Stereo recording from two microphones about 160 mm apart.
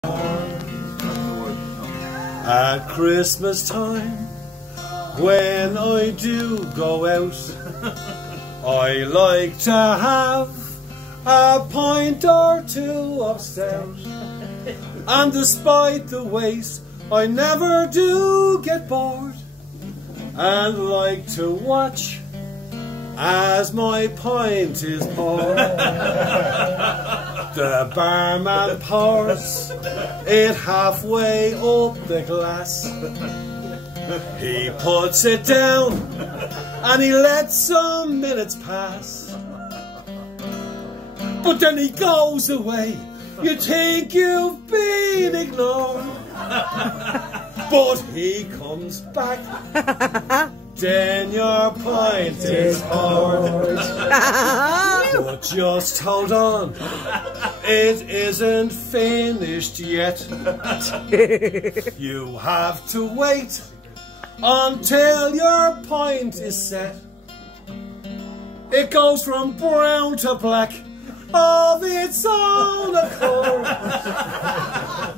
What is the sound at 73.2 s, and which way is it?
Speech, centre (ahead or behind).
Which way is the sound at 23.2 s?
10° right (ahead or behind).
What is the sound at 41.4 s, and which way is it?
Mantra, 15° right (ahead or behind).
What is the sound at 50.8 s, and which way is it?
Mantra, 10° right (ahead or behind).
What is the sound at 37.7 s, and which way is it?
Mantra, 20° right (ahead or behind).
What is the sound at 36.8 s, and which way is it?
Speech, 20° right (ahead or behind).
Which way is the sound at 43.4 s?
20° right (ahead or behind).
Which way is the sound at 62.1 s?
15° right (ahead or behind).